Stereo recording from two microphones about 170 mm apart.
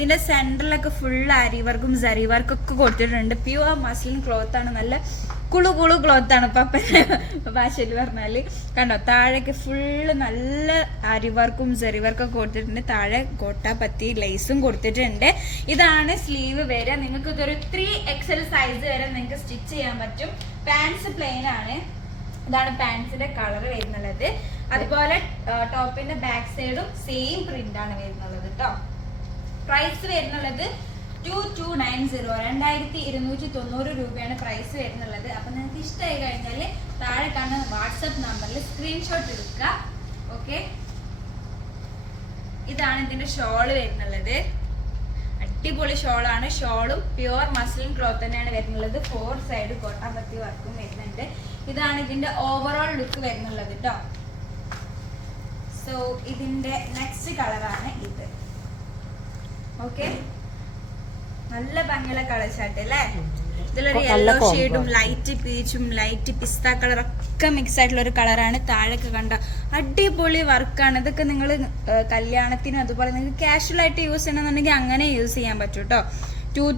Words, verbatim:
ഇതിന്റെ സെന്ററിലൊക്കെ ഫുൾ ആരി വർക്കും സരി വർക്കും ഒക്കെ കൊടുത്തിട്ടുണ്ട്. പ്യുവർ മസ്ലിൻ ക്ലോത്ത് ആണ്, നല്ല കുളു കുളു ക്ലോത്ത് ആണ് പപ്പന്റെ ഭാഷയിൽ പറഞ്ഞാല്. കണ്ടോ താഴേക്ക് ഫുള്ള് നല്ല ആരി വർക്കും സരി വർക്കും ഒക്കെ കൊടുത്തിട്ടുണ്ട്. താഴെ കോട്ട പത്തി ലേസും കൊടുത്തിട്ടുണ്ട്. ഇതാണ് സ്ലീവ് വരെ. നിങ്ങൾക്ക് ഇതൊരു ത്രീ എക്സൽ സൈസ് വരെ നിങ്ങൾക്ക് സ്റ്റിച്ച് ചെയ്യാൻ പറ്റും. പാൻസ് പ്ലെയിൻ ആണ്. ഇതാണ് പാൻസിന്റെ കളർ വരുന്നുള്ളത്. അതുപോലെ ടോപ്പിന്റെ ബാക്ക് സൈഡും സെയിം പ്രിന്റ് ആണ് വരുന്നുള്ളത് കേട്ടോ. Price വരുന്നുള്ളത് to to nine zero രണ്ടായിരത്തി ഇരുന്നൂറ്റി തൊണ്ണൂറ് രൂപയാണ് പ്രൈസ് വരുന്നുള്ളത്. അപ്പൊ നിങ്ങൾക്ക് ഇഷ്ടമായി കഴിഞ്ഞാൽ താഴെ കാണുന്ന വാട്സപ്പ് നമ്പറിൽ സ്ക്രീൻഷോട്ട് എടുക്കുക. ഓക്കെ, ഇതാണ് ഇതിന്റെ ഷോള് വരുന്നുള്ളത്. അടിപൊളി ഷോളാണ്. ഷോളും പ്യുവർ മസ്ലിൻ ക്ലോത്ത് തന്നെയാണ് വരുന്നുള്ളത്. ഫോർ സൈഡ് കോട്ടാപത്തി വർക്കും വരുന്നുണ്ട്. ഇതാണ് ഇതിന്റെ ഓവറോൾ ലുക്ക് വരുന്നുള്ളത് കേട്ടോ. സോ ഇതിന്റെ നെക്സ്റ്റ് കളറാണ് ഇത്. ഓക്കെ, നല്ല ഭംഗിയുള്ള കളർ ചാർട്ട് അല്ലേ. ഇതിലൊരു യെല്ലോ ഷെയ്ഡും ലൈറ്റ് പീച്ചും ലൈറ്റ് പിസ്ത കളറൊക്കെ മിക്സ് ആയിട്ടുള്ള ഒരു കളറാണ്. താഴേക്ക് കണ്ട അടിപൊളി വർക്കാണ്. ഇതൊക്കെ നിങ്ങൾ കല്യാണത്തിനും അതുപോലെ നിങ്ങൾക്ക് കാഷ്വൽ ആയിട്ട് യൂസ് ചെയ്യണമെന്നുണ്ടെങ്കിൽ അങ്ങനെ യൂസ് ചെയ്യാൻ പറ്റും കേട്ടോ. ടു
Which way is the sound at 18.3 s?
50° left (ahead or behind).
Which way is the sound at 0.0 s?
90° left.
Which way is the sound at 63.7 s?
90° left.